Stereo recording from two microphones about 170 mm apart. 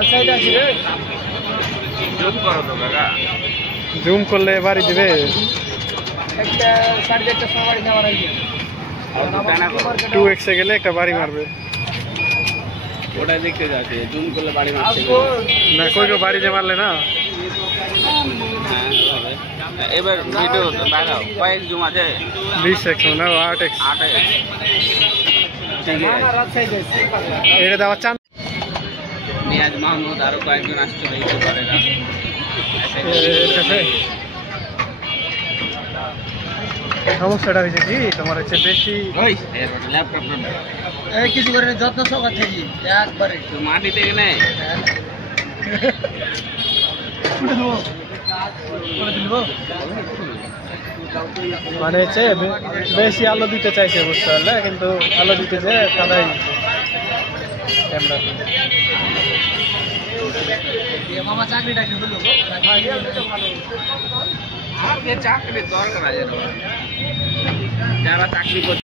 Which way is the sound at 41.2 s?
90° left.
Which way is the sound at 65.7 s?
90° left.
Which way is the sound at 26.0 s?
35° left (ahead or behind).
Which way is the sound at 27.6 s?
Centre (ahead or behind).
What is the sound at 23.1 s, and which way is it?
Speech, centre (ahead or behind).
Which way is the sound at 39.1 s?
60° left (ahead or behind).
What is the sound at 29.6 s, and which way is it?
Speech, 85° left.